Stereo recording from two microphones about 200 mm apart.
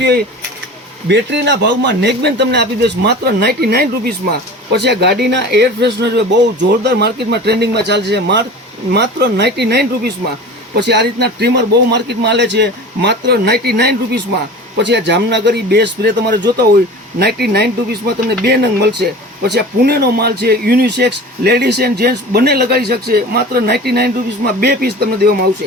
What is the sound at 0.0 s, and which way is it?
A man's voice, 55° right (ahead or behind).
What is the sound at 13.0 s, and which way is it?
Speech, 55° right (ahead or behind).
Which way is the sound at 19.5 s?
50° right (ahead or behind).